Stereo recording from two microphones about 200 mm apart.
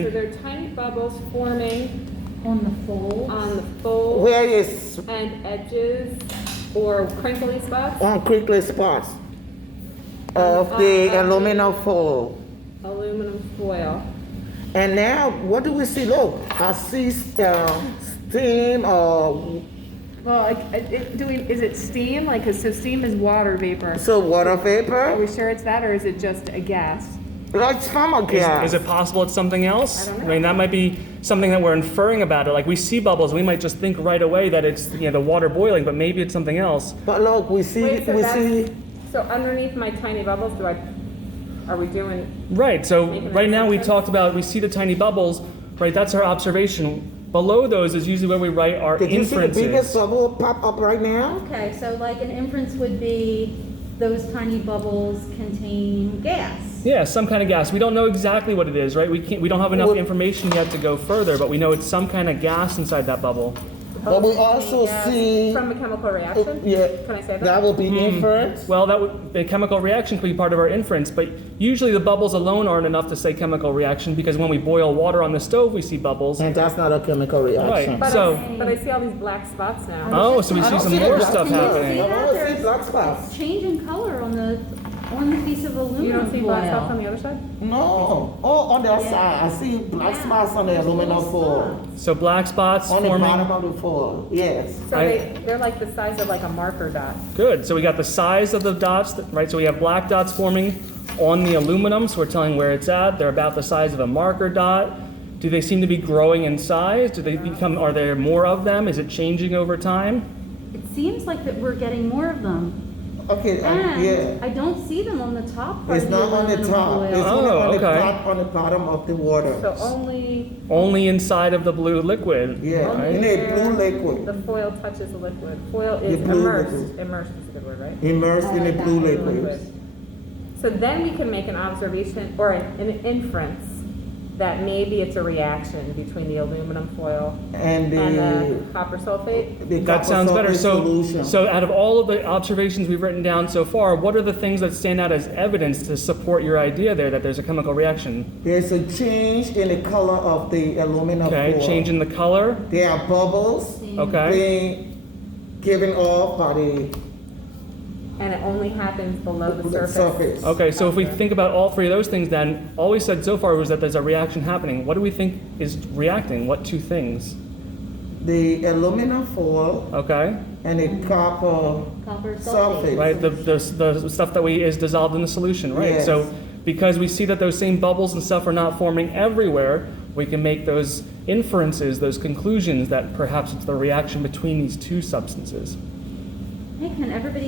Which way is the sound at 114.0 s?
35° left (ahead or behind).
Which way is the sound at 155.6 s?
40° left (ahead or behind).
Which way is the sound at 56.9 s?
25° right (ahead or behind).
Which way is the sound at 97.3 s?
25° right (ahead or behind).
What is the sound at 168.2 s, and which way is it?
Speech, 40° left (ahead or behind).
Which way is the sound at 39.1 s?
25° left (ahead or behind).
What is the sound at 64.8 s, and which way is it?
Speech, 20° left (ahead or behind).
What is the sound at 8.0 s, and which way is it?
A woman's voice, 40° left (ahead or behind).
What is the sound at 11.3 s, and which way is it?
A man's voice, 25° left (ahead or behind).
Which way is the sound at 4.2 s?
25° left (ahead or behind).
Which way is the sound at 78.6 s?
25° left (ahead or behind).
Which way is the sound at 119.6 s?
20° left (ahead or behind).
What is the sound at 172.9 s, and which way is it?
A man's voice, 25° right (ahead or behind).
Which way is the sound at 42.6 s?
25° right (ahead or behind).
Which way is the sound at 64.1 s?
45° left (ahead or behind).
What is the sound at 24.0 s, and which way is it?
Speech, 30° left (ahead or behind).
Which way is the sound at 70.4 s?
25° right (ahead or behind).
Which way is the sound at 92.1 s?
25° right (ahead or behind).